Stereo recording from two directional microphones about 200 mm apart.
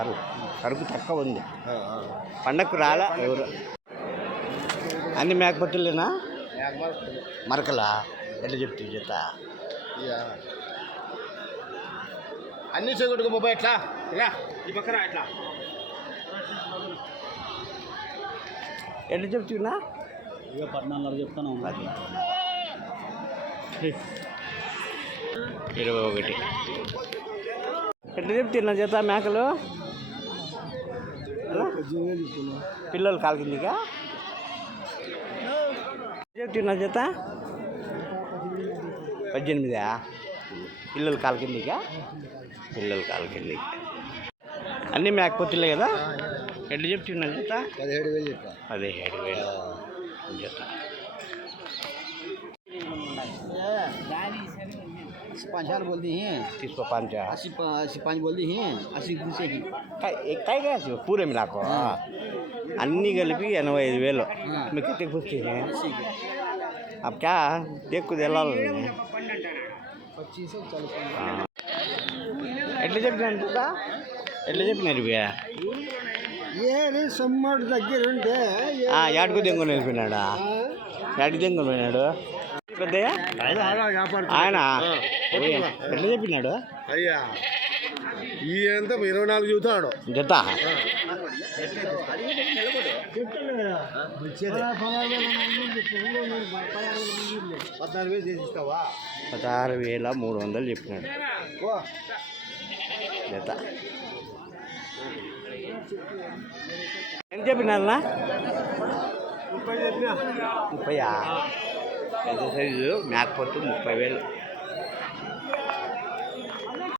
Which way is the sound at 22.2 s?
10° right (ahead or behind).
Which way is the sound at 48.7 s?
5° left (ahead or behind).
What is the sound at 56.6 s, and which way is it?
Speech, 5° right (ahead or behind).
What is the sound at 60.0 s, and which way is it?
Speech, 5° right (ahead or behind).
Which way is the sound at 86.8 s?
75° left (ahead or behind).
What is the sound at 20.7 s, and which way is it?
Speech, 30° right (ahead or behind).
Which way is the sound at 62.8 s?
Centre (ahead or behind).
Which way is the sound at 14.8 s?
45° left (ahead or behind).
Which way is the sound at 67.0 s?
5° right (ahead or behind).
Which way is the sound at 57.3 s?
50° right (ahead or behind).